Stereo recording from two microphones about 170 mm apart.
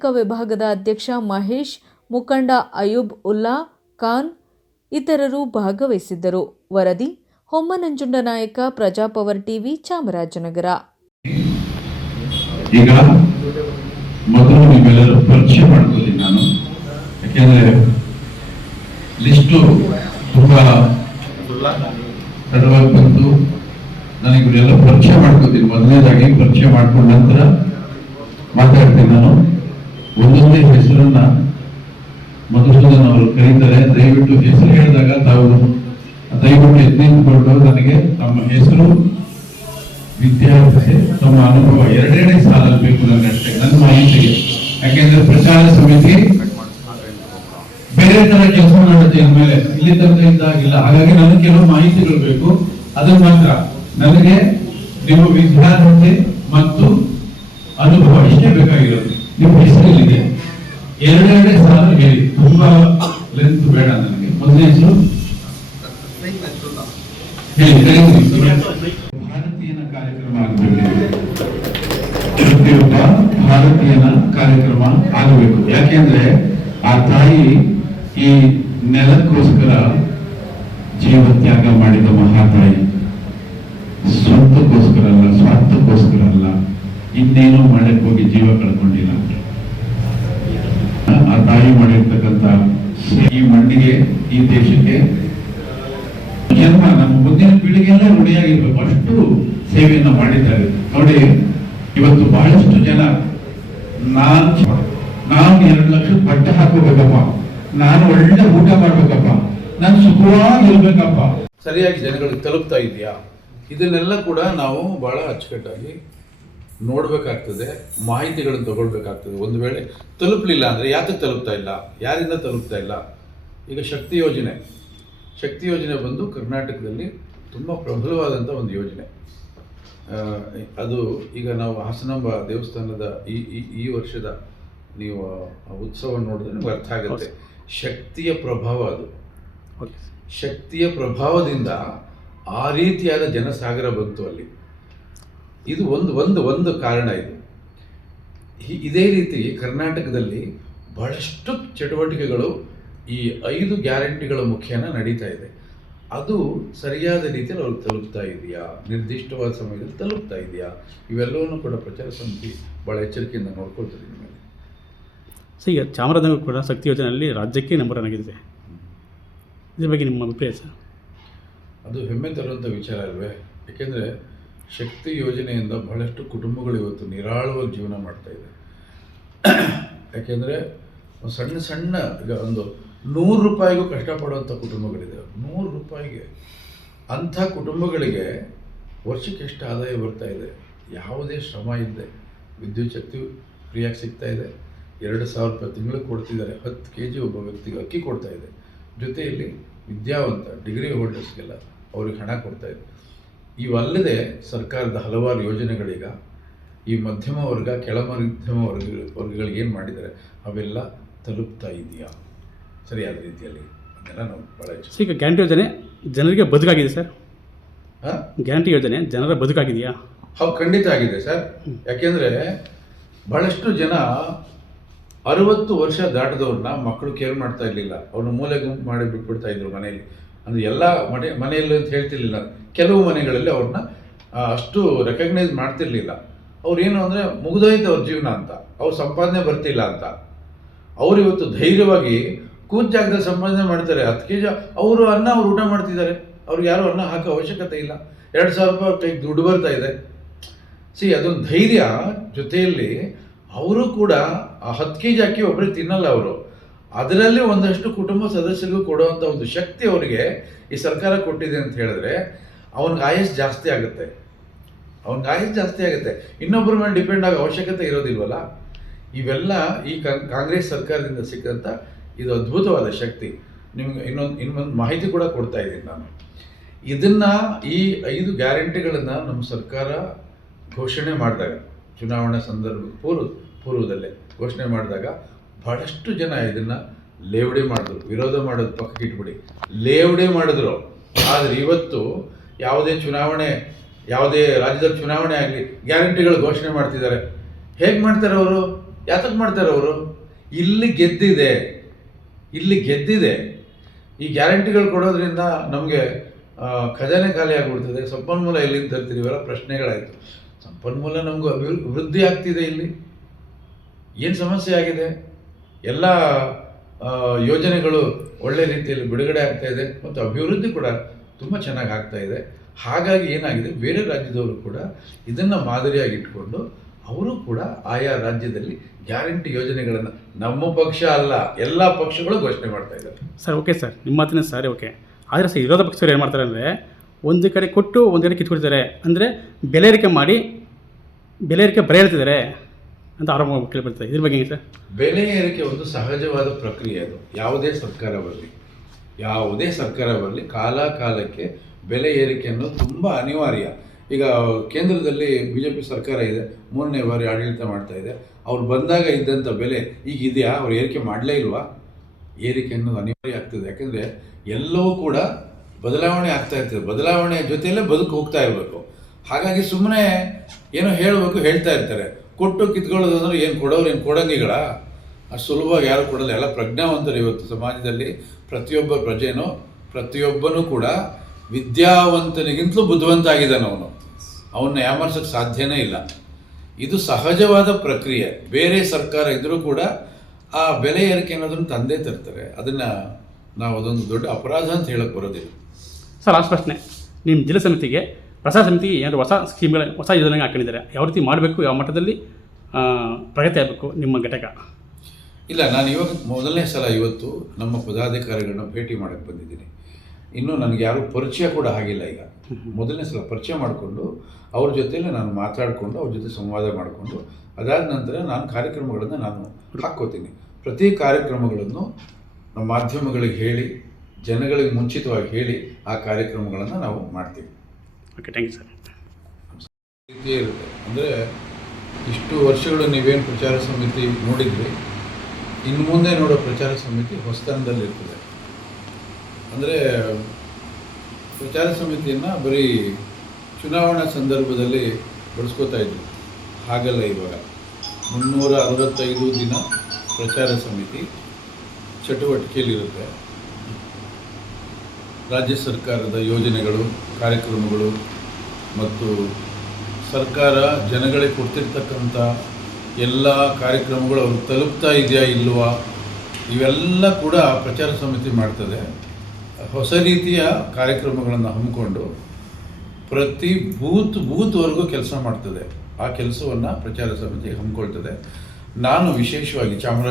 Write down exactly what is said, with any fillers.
ವಿಭಾಗದ ಅಧ್ಯಕ್ಷ ಮಹೇಶ್, ಮುಖಂಡ ಅಯೂಬ್ ಉಲ್ಲಾ ಖಾನ್ ಇತರರು ಭಾಗವಹಿಸಿದ್ದರು. ವರದಿ ಹೊಮ್ಮನಂಜುಂಡನಾಯಕ, ಪ್ರಜಾಪವರ್ ಟಿವಿ, ಚಾಮರಾಜನಗರ. ಈಗ ಮೊದಲು ನಿಮ್ಮೆಲ್ಲರೂ ಪರಿಚಯ ಮಾಡ್ಕೋತೀನಿ ನಾನು, ಯಾಕೆಂದ್ರೆ ಲಿಸ್ಟು ತುಂಬಾ ತಡವಾಗಿ ಬಂತು. ನನಗೆ ಇವರೆಲ್ಲ ಪರಿಚಯ ಮಾಡ್ಕೋತೀನಿ. ಮೊದಲನೇದಾಗಿ ಪರಿಚಯ ಮಾಡ್ಕೊಂಡ ನಂತರ ಮಾತಾಡ್ತೀನಿ. ನಾನು ಒಂದೊಂದೇ ಹೆಸರನ್ನ ಮಧುಸೂದನ್ ಅವರು ಕರೀತಾರೆ. ದಯವಿಟ್ಟು ಹೆಸರು ಹೇಳಿದಾಗ ತಾವು ದಯವಿಟ್ಟು ಎತ್ತಿಕೊಂಡು ನನಗೆ ತಮ್ಮ ಹೆಸರು, ವಿದ್ಯಾರ್ಥಿ, ತಮ್ಮ ಅನುಭವ ಎರಡೆರಡೇ ಸಾಲಬೇಕು ನನಗೆ ಅಷ್ಟೇ, ನನ್ನ ಮಾಹಿತಿಗೆ. ಯಾಕೆಂದ್ರೆ ಪ್ರಚಾರ ಸಮಿತಿ ಬೇರೆ ತರ ಕೆಲಸ ಮಾಡುತ್ತೆ ಇನ್ಮೇಲೆ, ಇಲ್ಲಿ ತನಕ ಇದ್ದಾಗಿಲ್ಲ. ಹಾಗಾಗಿ ನನಗೆ ಕೆಲವು ಮಾಹಿತಿಗಳು ಬೇಕು. ಅದು ಮಾತ್ರ ನನಗೆ ನಿಮ್ಮ ವಿದ್ಯಾರ್ಥಿ ಮತ್ತು ಅನುಭವ ಇಷ್ಟೇ ಬೇಕಾಗಿರೋದು. ನಿಮ್ಮ ಹೆಸರಿಲ್ಲಿದೆ, ಎರಡೆರಡೇ ಸಾಲ ಹೇಳಿ, ತುಂಬಾ ಲೆಂತ್ ಬೇಡ ನನಗೆ. ಮೊದಲನೇ ಹೆಸರು ಭಾರತೀಯನ ಕಾರ್ಯಕ್ರಮ ಆಗಬೇಕು. ಪ್ರತಿಯೊಬ್ಬ ಭಾರತೀಯನ ಕಾರ್ಯಕ್ರಮ ಆಗಬೇಕು. ಯಾಕೆಂದ್ರೆ ಆ ತಾಯಿ ಈ ನೆಲಕ್ಕೋಸ್ಕರ ಜೀವ ತ್ಯಾಗ ಮಾಡಿದ ಮಹಾತಾಯಿ. ಸ್ವಂತಕ್ಕೋಸ್ಕರ ಅಲ್ಲ, ಸ್ವಾರ್ಥಕ್ಕೋಸ್ಕರ ಅಲ್ಲ, ಇನ್ನೇನೋ ಮಾಡಕ್ಕೆ ಹೋಗಿ ಜೀವ ಕಳ್ಕೊಂಡಿಲ್ಲ. ಆ ತಾಯಿ ಮಾಡಿರ್ತಕ್ಕಂಥ ಈ ಮಣ್ಣಿಗೆ, ಈ ದೇಶಕ್ಕೆ ಜನ್ಮ, ನಮ್ಮ ಮುಂದಿನ ಪೀಳಿಗೆಲ್ಲ ಋಣಿಯಾಗಿರ್ಬೇಕು. ಅಷ್ಟು ಸೇವೆಯನ್ನ ಮಾಡಿದ್ದಾರೆ ನೋಡಿ. ಇವತ್ತು ಬಹಳಷ್ಟು ಜನ ನಾನ್ ನಾನು ಎರಡು ಲಕ್ಷ ಬಟ್ಟೆ ಹಾಕೋಬೇಕಪ್ಪ, ನಾನು ಒಳ್ಳೆ ಊಟ ಮಾಡ್ಬೇಕಪ್ಪ, ನಾನು ಸುಖವಾಗಿರ್ಬೇಕಪ್ಪ, ಸರಿಯಾಗಿ ಜನಗಳಿಗೆ ತಲುಪ್ತಾ ಇದೆಯಾ? ಇದನ್ನೆಲ್ಲ ಕೂಡ ನಾವು ಬಹಳ ಅಚ್ಚುಕಟ್ಟಾಗಿ ನೋಡ್ಬೇಕಾಗ್ತದೆ, ಮಾಹಿತಿಗಳನ್ನು ತಗೊಳ್ಬೇಕಾಗ್ತದೆ. ಒಂದು ವೇಳೆ ತಲುಪಲಿಲ್ಲ ಅಂದರೆ ಯಾಕೆ ತಲುಪ್ತಾ ಇಲ್ಲ, ಯಾರಿಂದ ತಲುಪ್ತಾ ಇಲ್ಲ? ಈಗ ಶಕ್ತಿ ಯೋಜನೆ ಶಕ್ತಿ ಯೋಜನೆ ಬಂದು ಕರ್ನಾಟಕದಲ್ಲಿ ತುಂಬ ಪ್ರಬಲವಾದಂಥ ಒಂದು ಯೋಜನೆ. ಅದು ಈಗ ನಾವು ಹಾಸನಾಂಬ ದೇವಸ್ಥಾನದ ಈ ಈ ವರ್ಷದ ನೀವು ಉತ್ಸವ ನೋಡಿದ್ರೆ ನಿಮ್ಗೆ ಅರ್ಥ ಆಗುತ್ತೆ. ಶಕ್ತಿಯ ಪ್ರಭಾವ ಅದು. ಶಕ್ತಿಯ ಪ್ರಭಾವದಿಂದ ಆ ರೀತಿಯಾದ ಜನಸಾಗರ ಬಂತು ಅಲ್ಲಿ. ಇದು ಒಂದು ಒಂದು ಒಂದು ಕಾರಣ. ಇದು ಇದೇ ರೀತಿ ಕರ್ನಾಟಕದಲ್ಲಿ ಬಹಳಷ್ಟು ಚಟುವಟಿಕೆಗಳು ಈ ಐದು ಗ್ಯಾರಂಟಿಗಳ ಮುಖೇನ ನಡೀತಾ ಇದೆ. ಅದು ಸರಿಯಾದ ರೀತಿಯಲ್ಲಿ ಅವ್ರಿಗೆ ತಲುಪ್ತಾ ಇದೆಯಾ, ನಿರ್ದಿಷ್ಟವಾದ ಸಮಯದಲ್ಲಿ ತಲುಪ್ತಾ ಇದೆಯಾ, ಇವೆಲ್ಲವನ್ನೂ ಕೂಡ ಪ್ರಚಾರ ಸಮಿತಿ ಭಾಳ ಎಚ್ಚರಿಕೆಯಿಂದ ನೋಡ್ಕೊಳ್ತಾರೆ. ನಿಮಗೆ ಸೊ ಈಗ ಚಾಮರಾಜನಗರ ಕೂಡ ಶಕ್ತಿ ಯೋಜನೆಯಲ್ಲಿ ರಾಜ್ಯಕ್ಕೆ ನಂಬರ್ ಒನ್ ಆಗಿದೆ. ಇದ್ರ ಬಗ್ಗೆ ನಿಮ್ಮ ಅಭಿಪ್ರಾಯ ಸರ್? ಅದು ಹೆಮ್ಮೆ ತರುವಂಥ ವಿಚಾರ ಅಲ್ವೇ? ಯಾಕೆಂದರೆ ಶಕ್ತಿ ಯೋಜನೆಯಿಂದ ಬಹಳಷ್ಟು ಕುಟುಂಬಗಳು ಇವತ್ತು ನಿರಾಳವಾಗಿ ಜೀವನ ಮಾಡ್ತಾ ಇದೆ. ಯಾಕೆಂದರೆ ಸಣ್ಣ ಸಣ್ಣ ಈಗ ಒಂದು ನೂರು ರೂಪಾಯಿಗೂ ಕಷ್ಟಪಡುವಂಥ ಕುಟುಂಬಗಳಿದೆ. ನೂರು ರೂಪಾಯಿಗೆ ಅಂಥ ಕುಟುಂಬಗಳಿಗೆ ವರ್ಷಕ್ಕೆ ಎಷ್ಟು ಆದಾಯ ಬರ್ತಾ ಇದೆ? ಯಾವುದೇ ಶ್ರಮ ಇಲ್ಲದೆ ವಿದ್ಯುತ್ ಶಕ್ತಿ ಫ್ರೀಯಾಗಿ ಸಿಗ್ತಾ ಇದೆ. ಎರಡು ಸಾವಿರ ರೂಪಾಯಿ ತಿಂಗಳಿಗೆ ಕೊಡ್ತಿದ್ದಾರೆ. ಹತ್ತು ಕೆ ಜಿ ಒಬ್ಬ ವ್ಯಕ್ತಿಗೆ ಅಕ್ಕಿ ಕೊಡ್ತಾ ಇದೆ. ಜೊತೆಯಲ್ಲಿ ವಿದ್ಯಾವಂತ ಡಿಗ್ರಿ ಹೋಲ್ಡರ್ಸ್ಗೆಲ್ಲ ಅವ್ರಿಗೆ ಹಣ ಕೊಡ್ತಾ ಇದೆ. ಇವಲ್ಲದೆ ಸರ್ಕಾರದ ಹಲವಾರು ಯೋಜನೆಗಳೀಗ ಈ ಮಧ್ಯಮ ವರ್ಗ, ಕೆಳ ಮಧ್ಯಮ ವರ್ಗ ವರ್ಗಗಳಿಗೆ ಏನು ಮಾಡಿದ್ದಾರೆ ಅವೆಲ್ಲ ತಲುಪ್ತಾ ಇದೆಯಾ ಸರಿಯಾದ ರೀತಿಯಲ್ಲಿ? ಅದೆಲ್ಲ ನಾವು ಭಾಳ ಹೆಚ್ಚು. ಈಗ ಗ್ಯಾರಂಟಿ ಯೋಜನೆ ಜನರಿಗೆ ಬದುಕಾಗಿದೆ ಸರ್? ಹಾಂ, ಗ್ಯಾರಂಟಿ ಯೋಜನೆ ಜನರ ಬದುಕಾಗಿದೆಯಾ? ಹೌದು, ಖಂಡಿತ ಆಗಿದೆ ಸರ್. ಯಾಕೆಂದರೆ ಭಾಳಷ್ಟು ಜನ ಅರವತ್ತು ವರ್ಷ ದಾಟದವ್ರನ್ನ ಮಕ್ಕಳು ಕೇರ್ ಮಾಡ್ತಾ ಇರಲಿಲ್ಲ. ಅವ್ರನ್ನ ಮೂಲೆ ಗುಂಪು ಮಾಡಿ ಬಿಟ್ಬಿಡ್ತಾ ಇದ್ರು ಮನೆಯಲ್ಲಿ. ಅಂದರೆ ಎಲ್ಲ ಮನೆ ಮನೆಯಲ್ಲಿ ಅಂತ ಹೇಳ್ತಿರ್ಲಿಲ್ಲ. ಕೆಲವು ಮನೆಗಳಲ್ಲಿ ಅವ್ರನ್ನ ಅಷ್ಟು ರೆಕಗ್ನೈಸ್ ಮಾಡ್ತಿರ್ಲಿಲ್ಲ. ಅವ್ರೇನು ಅಂದರೆ ಮುಗಿದೋಯ್ತು ಅವ್ರ ಜೀವನ ಅಂತ, ಅವ್ರ ಸಂಪಾದನೆ ಬರ್ತಿಲ್ಲ ಅಂತ. ಅವ್ರು ಇವತ್ತು ಧೈರ್ಯವಾಗಿ ಕೂತ್ ಜಾಗದಲ್ಲಿ ಸಂಪಾದನೆ ಮಾಡ್ತಾರೆ. ಹತ್ತು ಕೆ ಜಿ ಅವರು ಅನ್ನ ಅವ್ರು ಊಟ ಮಾಡ್ತಿದ್ದಾರೆ. ಅವ್ರಿಗೆ ಯಾರು ಅನ್ನ ಹಾಕೋ ಅವಶ್ಯಕತೆ ಇಲ್ಲ. ಎರಡು ಸಾವಿರ ರೂಪಾಯಿ ದುಡ್ಡು ಬರ್ತಾ ಇದೆ. ಸಿ ಅದೊಂದು ಧೈರ್ಯ. ಜೊತೆಯಲ್ಲಿ ಅವರು ಕೂಡ ಆ ಹತ್ತು ಕೆ ಜಿ ಅಕ್ಕಿ ಒಬ್ಬರೇ ತಿನ್ನಲ್ಲ ಅವರು, ಅದರಲ್ಲಿ ಒಂದಷ್ಟು ಕುಟುಂಬ ಸದಸ್ಯರಿಗೂ ಕೊಡುವಂಥ ಒಂದು ಶಕ್ತಿ ಅವರಿಗೆ ಈ ಸರ್ಕಾರ ಕೊಟ್ಟಿದೆ ಅಂತ ಹೇಳಿದ್ರೆ ಅವನಿಗೆ ಆಯಸ್ಸು ಜಾಸ್ತಿ ಆಗುತ್ತೆ, ಅವ್ನಿಗೆ ಆಯಸ್ಸು ಜಾಸ್ತಿ ಆಗುತ್ತೆ, ಇನ್ನೊಬ್ಬರ ಮೇಲೆ ಡಿಪೆಂಡ್ ಆಗೋ ಅವಶ್ಯಕತೆ ಇರೋದಿಲ್ವಲ್ಲ. ಇವೆಲ್ಲ ಈ ಕಾಂಗ್ರೆಸ್ ಸರ್ಕಾರದಿಂದ ಸಿಕ್ಕಂಥ ಇದು ಅದ್ಭುತವಾದ ಶಕ್ತಿ. ನಿಮ್ಗೆ ಇನ್ನೊಂದು ಇನ್ನೊಂದು ಮಾಹಿತಿ ಕೂಡ ಕೊಡ್ತಾ ಇದ್ದೀನಿ ನಾನು. ಇದನ್ನು ಈ ಐದು ಗ್ಯಾರಂಟಿಗಳನ್ನು ನಮ್ಮ ಸರ್ಕಾರ ಘೋಷಣೆ ಮಾಡಿದಾಗ, ಚುನಾವಣಾ ಸಂದರ್ಭ ಪೂರ್ವ ಪೂರ್ವದಲ್ಲೇ ಘೋಷಣೆ ಮಾಡಿದಾಗ ಭಾಳಷ್ಟು ಜನ ಇದನ್ನು ಲೇವಡಿ ಮಾಡಿದ್ರು, ವಿರೋಧ ಮಾಡೋದು ಪಕ್ಕಕ್ಕೆ ಇಟ್ಬಿಡಿ, ಲೇವಡಿ ಮಾಡಿದ್ರು. ಆದರೆ ಇವತ್ತು ಯಾವುದೇ ಚುನಾವಣೆ, ಯಾವುದೇ ರಾಜ್ಯದಲ್ಲಿ ಚುನಾವಣೆ ಆಗಲಿ ಗ್ಯಾರಂಟಿಗಳು ಘೋಷಣೆ ಮಾಡ್ತಿದ್ದಾರೆ. ಹೇಗೆ ಮಾಡ್ತಾರೆ ಅವರು? ಯಾತಕ್ಕೆ ಮಾಡ್ತಾರೆ ಅವರು? ಇಲ್ಲಿ ಗೆದ್ದಿದೆ, ಇಲ್ಲಿ ಗೆದ್ದಿದೆ. ಈ ಗ್ಯಾರಂಟಿಗಳು ಕೊಡೋದ್ರಿಂದ ನಮಗೆ ಖಜಾನೆ ಖಾಲಿ ಆಗಿಬಿಡ್ತದೆ, ಸಂಪನ್ಮೂಲ ಎಲ್ಲಿಂದ ತರ್ತೀರಿ? ಇವೆಲ್ಲ ಪ್ರಶ್ನೆಗಳಾಯಿತು. ಸಂಪನ್ಮೂಲ ನಮಗೂ ಅಭಿವೃದ್ಧಿ ಆಗ್ತಿದೆ. ಇಲ್ಲಿ ಏನು ಸಮಸ್ಯೆ ಆಗಿದೆ? ಎಲ್ಲ ಯೋಜನೆಗಳು ಒಳ್ಳೆ ರೀತಿಯಲ್ಲಿ ಬಿಡುಗಡೆ ಆಗ್ತಾ ಇದೆ ಮತ್ತು ಅಭಿವೃದ್ಧಿ ಕೂಡ ತುಂಬ ಚೆನ್ನಾಗಿ ಆಗ್ತಾ ಇದೆ. ಹಾಗಾಗಿ ಏನಾಗಿದೆ, ಬೇರೆ ರಾಜ್ಯದವರು ಕೂಡ ಇದನ್ನು ಮಾದರಿಯಾಗಿ ಇಟ್ಕೊಂಡು ಅವರು ಕೂಡ ಆಯಾ ರಾಜ್ಯದಲ್ಲಿ ಗ್ಯಾರಂಟಿ ಯೋಜನೆಗಳನ್ನು ನಮ್ಮ ಪಕ್ಷ ಅಲ್ಲ ಎಲ್ಲ ಪಕ್ಷಗಳು ಘೋಷಣೆ ಮಾಡ್ತಾ ಇದ್ದಾರೆ. ಸರ್ ಓಕೆ ಸರ್, ನಿಮ್ಮ ಮಾತಿನ ಸರಿ ಓಕೆ. ಆದರೆ ಸರ್ ವಿರೋಧ ಪಕ್ಷರು ಏನು ಮಾಡ್ತಾರೆ ಅಂದರೆ, ಒಂದು ಕಡೆ ಕೊಟ್ಟು ಒಂದು ಕಡೆ ಕಿತ್ಕೊಡ್ತಾರೆ, ಅಂದರೆ ಬೆಲೆ ಏರಿಕೆ ಮಾಡಿ ಬೆಲೆ ಏರಿಕೆ ಬರೆ ಹೇಳ್ತಿದ್ದಾರೆ ಅಂತ ಆರೋಪ ಕೇಳಿಬರ್ತದೆ. ಇದ್ರ ಬಗ್ಗೆ ಸರ್? ಬೆಲೆ ಏರಿಕೆ ಒಂದು ಸಹಜವಾದ ಪ್ರಕ್ರಿಯೆ. ಅದು ಯಾವುದೇ ಸರ್ಕಾರ ಬರಲಿ ಯಾವುದೇ ಸರ್ಕಾರ ಬರಲಿ ಕಾಲ ಕಾಲಕ್ಕೆ ಬೆಲೆ ಏರಿಕೆ ಅನ್ನೋದು ತುಂಬ ಅನಿವಾರ್ಯ. ಈಗ ಕೇಂದ್ರದಲ್ಲಿ ಬಿ ಜೆ ಪಿ ಸರ್ಕಾರ ಇದೆ, ಮೂರನೇ ಬಾರಿ ಆಡಳಿತ ಮಾಡ್ತಾ ಇದೆ. ಅವ್ರು ಬಂದಾಗ ಇದ್ದಂಥ ಬೆಲೆ ಈಗ ಇದೆಯಾ? ಅವ್ರು ಏರಿಕೆ ಮಾಡಲೇ ಇಲ್ವಾ? ಏರಿಕೆ ಅನ್ನೋದು ಅನಿವಾರ್ಯ ಆಗ್ತದೆ. ಯಾಕೆಂದರೆ ಎಲ್ಲವೂ ಕೂಡ ಬದಲಾವಣೆ ಆಗ್ತಾ ಇರ್ತದೆ, ಬದಲಾವಣೆ ಜೊತೆಯಲ್ಲೇ ಬದುಕು ಹೋಗ್ತಾ ಇರಬೇಕು. ಹಾಗಾಗಿ ಸುಮ್ಮನೆ ಏನೋ ಹೇಳಬೇಕು ಹೇಳ್ತಾ ಇರ್ತಾರೆ. ಕೊಟ್ಟು ಕಿತ್ಕೊಳ್ಳೋದು ಅಂದರೆ ಏನು ಕೊಡೋರು ಏನು ಕೊಡಂಗಿಗಳ? ಅಷ್ಟು ಸುಲಭವಾಗಿ ಯಾರು ಕೊಡಲ್ಲ. ಎಲ್ಲ ಪ್ರಜ್ಞಾವಂತರು ಇವತ್ತು ಸಮಾಜದಲ್ಲಿ. ಪ್ರತಿಯೊಬ್ಬ ಪ್ರಜೆನೂ ಪ್ರತಿಯೊಬ್ಬನೂ ಕೂಡ ವಿದ್ಯಾವಂತನಿಗಿಂತಲೂ ಬುದ್ಧಿವಂತ ಆಗಿದ್ದಾನೆ. ಅವನು ಅವನ್ನ ಯಾಮರ್ಸೋಕ್ಕೆ ಸಾಧ್ಯನೇ ಇಲ್ಲ. ಇದು ಸಹಜವಾದ ಪ್ರಕ್ರಿಯೆ. ಬೇರೆ ಸರ್ಕಾರ ಇದ್ದರೂ ಕೂಡ ಆ ಬೆಲೆ ಏರಿಕೆ ಅನ್ನೋದನ್ನು ತಂದೇ ತರ್ತಾರೆ. ಅದನ್ನು ನಾವು ಅದೊಂದು ದೊಡ್ಡ ಅಪರಾಧ ಅಂತ ಹೇಳಕ್ಕೆ ಬರೋದಿಲ್ಲ. ಸರ್ ಲಾಸ್ಟ್ ಪ್ರಶ್ನೆ, ನಿಮ್ಮ ಜಿಲ್ಲಾ ಸಮಿತಿಗೆ ಪ್ರಸಾರ ಸಮಿತಿ ಏನಾದರೂ ಹೊಸ ಸ್ಕೀಮ್ಗಳ ಹೊಸ ಯೋಜನೆಗೆ ಹಾಕೊಂಡಿದ್ದಾರೆ, ಯಾವ ರೀತಿ ಮಾಡಬೇಕು, ಯಾವ ಮಟ್ಟದಲ್ಲಿ ಪ್ರಗತಿ ಆಗಬೇಕು ನಿಮ್ಮ ಘಟಕ? ಇಲ್ಲ, ನಾನು ಇವಾಗ ಮೊದಲನೇ ಸಲ ಇವತ್ತು ನಮ್ಮ ಪದಾಧಿಕಾರಿಗಳನ್ನ ಭೇಟಿ ಮಾಡೋಕ್ಕೆ ಬಂದಿದ್ದೀನಿ. ಇನ್ನೂ ನನಗೆ ಯಾರೂ ಪರಿಚಯ ಕೂಡ ಆಗಿಲ್ಲ. ಈಗ ಮೊದಲನೇ ಸಲ ಪರಿಚಯ ಮಾಡಿಕೊಂಡು ಅವ್ರ ಜೊತೆಯಲ್ಲೇ ನಾನು ಮಾತಾಡಿಕೊಂಡು ಅವ್ರ ಜೊತೆ ಸಂವಾದ ಮಾಡಿಕೊಂಡು ಅದಾದ ನಂತರ ನಾನು ಕಾರ್ಯಕ್ರಮಗಳನ್ನು ನಾನು ಹಾಕ್ಕೋತೀನಿ. ಪ್ರತಿ ಕಾರ್ಯಕ್ರಮಗಳನ್ನು ನಮ್ಮ ಮಾಧ್ಯಮಗಳಿಗೆ ಹೇಳಿ, ಜನಗಳಿಗೆ ಮುಂಚಿತವಾಗಿ ಹೇಳಿ ಆ ಕಾರ್ಯಕ್ರಮಗಳನ್ನು ನಾವು ಮಾಡ್ತೀವಿ. Okay, thank you sir. ರೀತಿಯೇ ಇರುತ್ತೆ. ಅಂದರೆ ಇಷ್ಟು ವರ್ಷಗಳು ನೀವೇನು ಪ್ರಚಾರ ಸಮಿತಿ ನೋಡಿದ್ರಿ, ಇನ್ನು ಮುಂದೆ ನೋಡೋ ಪ್ರಚಾರ ಸಮಿತಿ ಹೊಸತನದಲ್ಲಿರ್ತದೆ. ಅಂದರೆ ಪ್ರಚಾರ ಸಮಿತಿಯನ್ನು ಬರೀ ಚುನಾವಣಾ ಸಂದರ್ಭದಲ್ಲಿ ಬಳಸ್ಕೋತಾ ಇದ್ವಿ, ಹಾಗಲ್ಲ. ಇವಾಗ ಮುನ್ನೂರ ಅರವತ್ತೈದು ದಿನ ಪ್ರಚಾರ ಸಮಿತಿ ಚಟುವಟಿಕೆಯಲ್ಲಿರುತ್ತೆ. ರಾಜ್ಯ ಸರ್ಕಾರದ ಯೋಜನೆಗಳು, ಕಾರ್ಯಕ್ರಮಗಳು ಮತ್ತು ಸರ್ಕಾರ ಜನಗಳಿಗೆ ಕೊಡ್ತಿರ್ತಕ್ಕಂಥ ಎಲ್ಲ ಕಾರ್ಯಕ್ರಮಗಳು ಅವ್ರಿಗೆ ತಲುಪ್ತಾ ಇದೆಯಾ ಇಲ್ವಾ, ಇವೆಲ್ಲ ಕೂಡ ಪ್ರಚಾರ ಸಮಿತಿ ಮಾಡ್ತದೆ. ಹೊಸ ರೀತಿಯ ಕಾರ್ಯಕ್ರಮಗಳನ್ನು ಹಮ್ಮಿಕೊಂಡು ಪ್ರತಿ ಬೂತ್ ಬೂತ್ವರೆಗೂ ಕೆಲಸ ಮಾಡ್ತದೆ. ಆ ಕೆಲಸವನ್ನು ಪ್ರಚಾರ ಸಮಿತಿ ಹಮ್ಮಿಕೊಳ್ತದೆ. ನಾನು ವಿಶೇಷವಾಗಿ ಚಾಮರಾಜ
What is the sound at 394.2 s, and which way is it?
Speech, centre (ahead or behind).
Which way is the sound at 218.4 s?
15° left (ahead or behind).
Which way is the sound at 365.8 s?
Centre (ahead or behind).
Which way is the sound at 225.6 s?
15° left (ahead or behind).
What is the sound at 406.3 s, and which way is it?
Speech, centre (ahead or behind).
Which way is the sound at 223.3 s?
15° left (ahead or behind).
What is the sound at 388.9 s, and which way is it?
Speech, centre (ahead or behind).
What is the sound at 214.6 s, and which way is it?
Speech, 15° left (ahead or behind).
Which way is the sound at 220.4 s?
Centre (ahead or behind).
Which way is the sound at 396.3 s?
5° left (ahead or behind).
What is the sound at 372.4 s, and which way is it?
A man's voice, centre (ahead or behind).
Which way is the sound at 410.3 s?
5° left (ahead or behind).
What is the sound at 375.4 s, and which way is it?
A man's voice, 5° left (ahead or behind).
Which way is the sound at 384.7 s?
Centre (ahead or behind).